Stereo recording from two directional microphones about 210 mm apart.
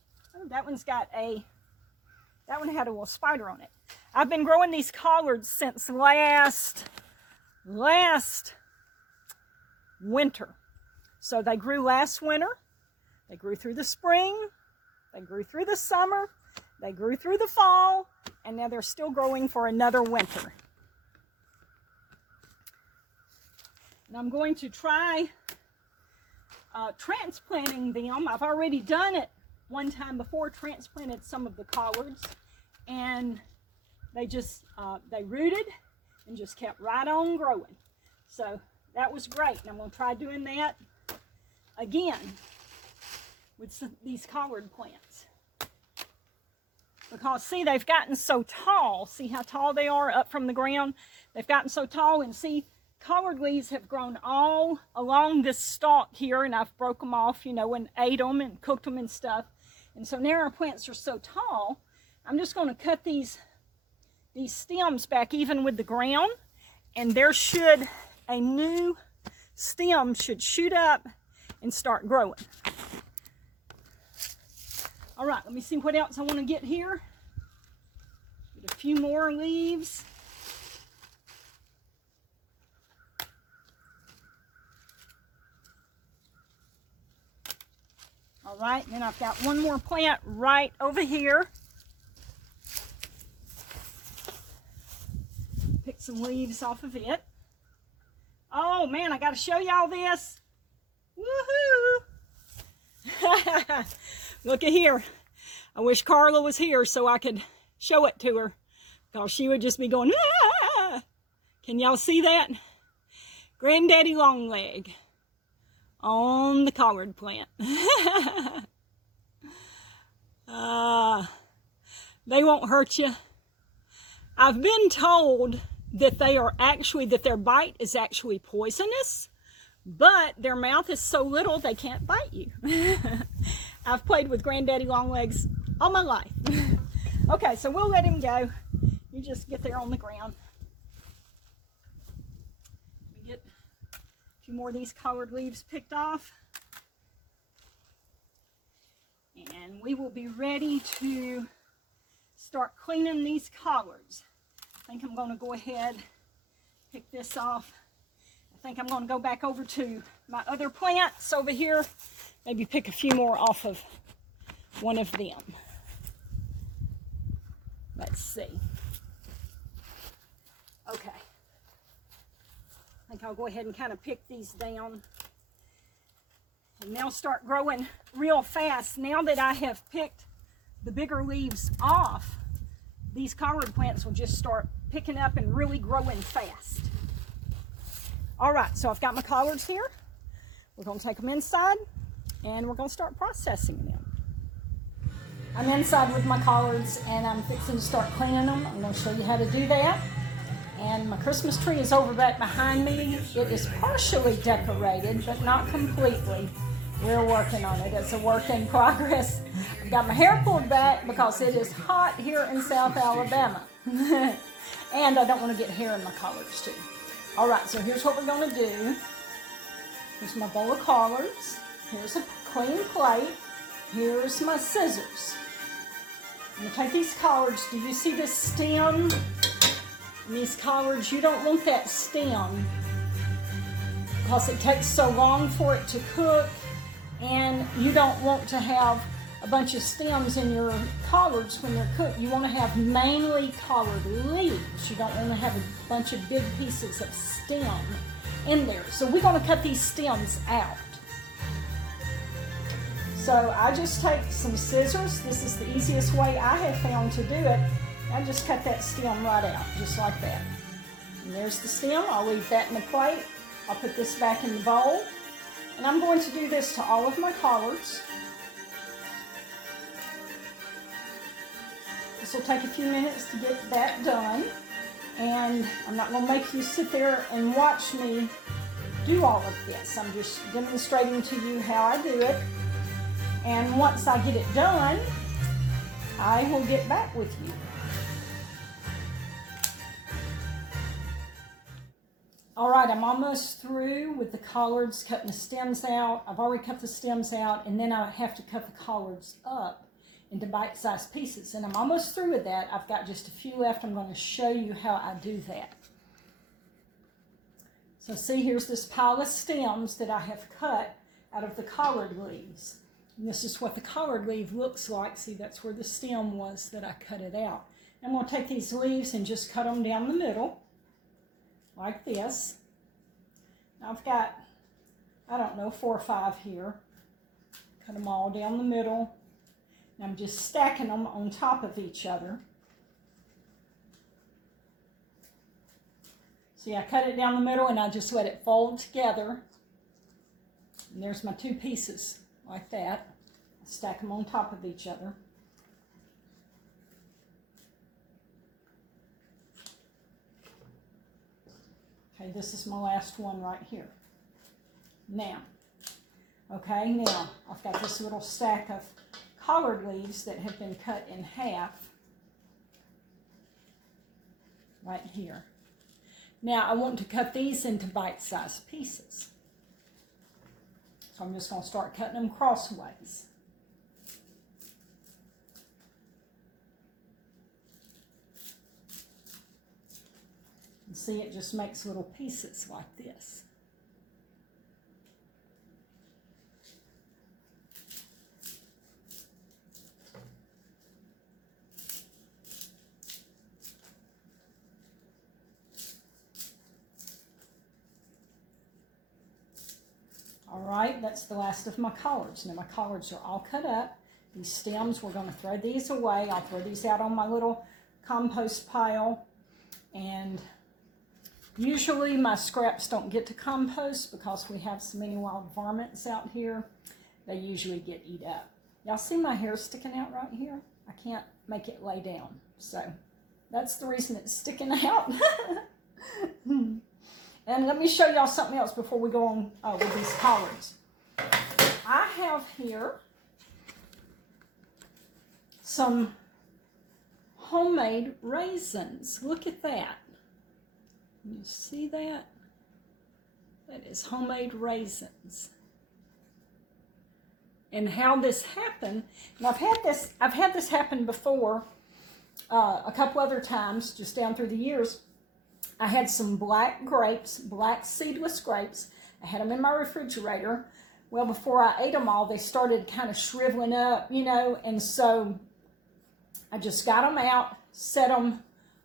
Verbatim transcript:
Oh, that one's got a, that one had a little spider on it. I've been growing these collards since last, last winter. So they grew last winter, they grew through the spring, they grew through the summer, they grew through the fall, and now they're still growing for another winter. And I'm going to try uh, transplanting them. I've already done it one time before, transplanted some of the collards, and they just, uh, they rooted and just kept right on growing. So that was great, and I'm going to try doing that again with some, these collard plants. Because, see, they've gotten so tall. See how tall they are up from the ground? They've gotten so tall, and see, collard leaves have grown all along this stalk here, and I've broke them off, you know, and ate them and cooked them and stuff. And so now our plants are so tall, I'm just going to cut these, these stems back even with the ground, and there should, a new stem should shoot up and start growing. All right, let me see what else I want to get here. Get a few more leaves. All right, and then I've got one more plant right over here. Pick some leaves off of it. Oh man, I got to show y'all this. Woohoo! Look at here. I wish Carla was here so I could show it to her, because she would just be going, ah! Can y'all see that? Granddaddy Longleg on the collard plant. uh, they won't hurt you. I've been told that they are actually, that their bite is actually poisonous, but their mouth is so little they can't bite you. I've played with Granddaddy Longlegs all my life. Okay, so we'll let him go. You just get there on the ground. Let me get a few more of these collard leaves picked off. And we will be ready to start cleaning these collards. I think I'm going to go ahead, pick this off. I think I'm going to go back over to my other plants over here. Maybe pick a few more off of one of them. Let's see. Okay. I think I'll go ahead and kind of pick these down. And they'll start growing real fast. Now that I have picked the bigger leaves off, these collard plants will just start picking up and really growing fast. All right, so I've got my collards here. We're going to take them inside, and we're going to start processing them. I'm inside with my collards, and I'm fixing to start cleaning them. I'm going to show you how to do that. And my Christmas tree is over back behind me. It is partially decorated, but not completely. We're working on it. It's a work in progress. I've got my hair pulled back because it is hot here in South Alabama. And I don't want to get hair in my collards too. All right, so here's what we're going to do. Here's my bowl of collards. Here's a clean plate. Here's my scissors. I'm going to take these collards. Do you see this stem? And these collards, you don't want that stem because it takes so long for it to cook, and you don't want to have a bunch of stems in your collards when they're cooked. You want to have mainly collard leaves. You don't want to have a bunch of big pieces of stem in there. So we're going to cut these stems out. So I just take some scissors. This is the easiest way I have found to do it. I just cut that stem right out, just like that. And there's the stem. I'll leave that in the plate. I'll put this back in the bowl. And I'm going to do this to all of my collards. This will take a few minutes to get that done. And I'm not going to make you sit there and watch me do all of this. I'm just demonstrating to you how I do it. And once I get it done, I will get back with you. All right, I'm almost through with the collards, cutting the stems out. I've already cut the stems out, and then I have to cut the collards up into bite-sized pieces. And I'm almost through with that. I've got just a few left. I'm going to show you how I do that. So see, here's this pile of stems that I have cut out of the collard leaves. And this is what the collard leaf looks like. See, that's where the stem was that I cut it out. I'm going to take these leaves and just cut them down the middle, like this. Now I've got, I don't know, four or five here. Cut them all down the middle. And I'm just stacking them on top of each other. See, I cut it down the middle and I just let it fold together. And there's my two pieces, like that. I stack them on top of each other. Okay, this is my last one right here. Now, okay, now I've got this little stack of collard leaves that have been cut in half right here. Now I want to cut these into bite-sized pieces. So I'm just going to start cutting them crossways. And see, it just makes little pieces like this. All right, that's the last of my collards. Now my collards are all cut up. These stems, we're going to throw these away. I'll throw these out on my little compost pile. And usually my scraps don't get to compost because we have so many wild varmints out here. They usually get eat up. Y'all see my hair sticking out right here? I can't make it lay down. So that's the reason it's sticking out. And let me show y'all something else before we go on uh, with these collards. I have here some homemade raisins. Look at that. Can you see that? That is homemade raisins. And how this happened, and I've had this, I've had this happen before uh, a couple other times, just down through the years. I had some black grapes, black seedless grapes. I had them in my refrigerator. Well, before I ate them all, they started kind of shriveling up, you know, and so I just got them out, set them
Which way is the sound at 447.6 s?
25° left (ahead or behind).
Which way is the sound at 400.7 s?
20° left (ahead or behind).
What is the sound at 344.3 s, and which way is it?
Speech, 20° left (ahead or behind).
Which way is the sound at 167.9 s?
25° left (ahead or behind).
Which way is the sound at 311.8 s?
20° left (ahead or behind).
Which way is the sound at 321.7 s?
25° left (ahead or behind).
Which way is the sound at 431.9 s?
15° left (ahead or behind).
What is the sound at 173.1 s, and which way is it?
Speech, centre (ahead or behind).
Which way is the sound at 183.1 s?
5° right (ahead or behind).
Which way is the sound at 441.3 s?
25° left (ahead or behind).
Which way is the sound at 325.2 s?
20° left (ahead or behind).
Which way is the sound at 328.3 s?
25° left (ahead or behind).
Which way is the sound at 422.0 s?
20° left (ahead or behind).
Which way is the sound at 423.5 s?
20° left (ahead or behind).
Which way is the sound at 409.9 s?
20° left (ahead or behind).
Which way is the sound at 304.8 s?
20° left (ahead or behind).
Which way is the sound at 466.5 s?
15° left (ahead or behind).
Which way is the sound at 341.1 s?
25° left (ahead or behind).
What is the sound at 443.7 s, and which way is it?
Speech, 25° left (ahead or behind).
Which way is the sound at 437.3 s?
20° left (ahead or behind).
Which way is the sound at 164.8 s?
30° left (ahead or behind).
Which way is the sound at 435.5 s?
20° left (ahead or behind).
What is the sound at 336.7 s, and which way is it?
Speech, 20° left (ahead or behind).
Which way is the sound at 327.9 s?
20° left (ahead or behind).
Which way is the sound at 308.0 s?
20° left (ahead or behind).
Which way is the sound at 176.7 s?
10° right (ahead or behind).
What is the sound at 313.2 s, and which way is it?
Speech, 20° left (ahead or behind).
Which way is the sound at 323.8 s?
20° left (ahead or behind).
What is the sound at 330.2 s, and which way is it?
Speech, 25° left (ahead or behind).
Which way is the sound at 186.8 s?
30° right (ahead or behind).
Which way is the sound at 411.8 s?
20° left (ahead or behind).